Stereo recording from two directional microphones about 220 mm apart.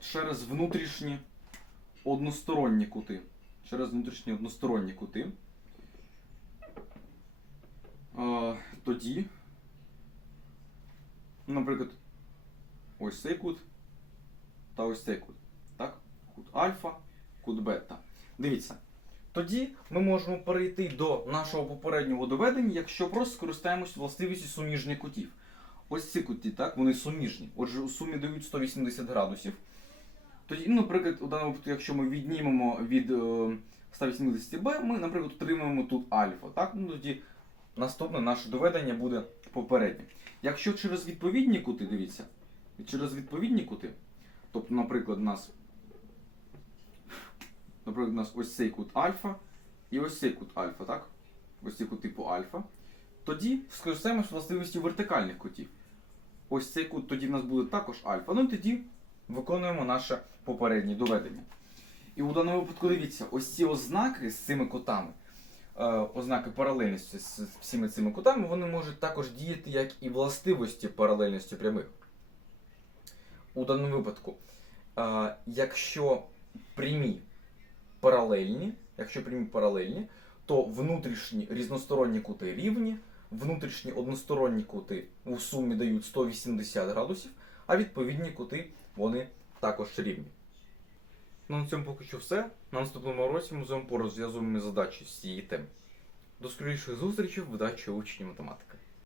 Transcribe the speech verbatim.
через внутрішні односторонні кути. Через внутрішні односторонні кути. А, тоді, наприклад, ось цей кут та ось цей кут. Так? Кут альфа, кут бета. Дивіться. Тоді ми можемо перейти до нашого попереднього доведення, якщо просто скористаємося властивістю суміжних кутів. Ось ці куті, так, вони суміжні. Отже, у сумі дають сто вісімдесят градусів. Тоді, ну, наприклад, у даному випадку, якщо ми віднімемо від е, ста вісімдесят бе, ми, наприклад, отримаємо тут альфа. Так? Ну, тоді наступне наше доведення буде попереднє. Якщо через відповідні кути, дивіться, через відповідні кути, тобто, наприклад, у нас Наприклад, у нас ось цей кут альфа і ось цей кут альфа, так? Ось ці кути по альфа. Тоді скористаємося властивістю вертикальних кутів. Ось цей кут тоді в нас буде також альфа. Ну і тоді виконуємо наше попереднє доведення. І у даному випадку, дивіться, ось ці ознаки з цими кутами, е, ознаки паралельності з всіми цими кутами, вони можуть також діяти як і властивості паралельності прямих. У даному випадку, е, якщо прямі паралельні, якщо прямі паралельні, то внутрішні різносторонні кути рівні, внутрішні односторонні кути у сумі дають сто вісімдесят градусів, а відповідні кути вони також рівні. Ну, на цьому поки що все. На наступному уроці ми з вами порозв'язуємо задачі з цієї теми. До скоріших зустрічей в видачі учні математики.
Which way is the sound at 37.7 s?
15° right (ahead or behind).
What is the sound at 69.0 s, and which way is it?
Speech, 15° right (ahead or behind).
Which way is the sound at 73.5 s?
15° right (ahead or behind).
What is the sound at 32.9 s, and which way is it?
Speech, 10° right (ahead or behind).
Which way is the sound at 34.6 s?
10° right (ahead or behind).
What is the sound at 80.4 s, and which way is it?
Speech, 15° right (ahead or behind).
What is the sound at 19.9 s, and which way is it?
Speech, 15° right (ahead or behind).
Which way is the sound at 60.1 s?
10° right (ahead or behind).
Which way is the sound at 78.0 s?
15° right (ahead or behind).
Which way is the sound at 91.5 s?
5° right (ahead or behind).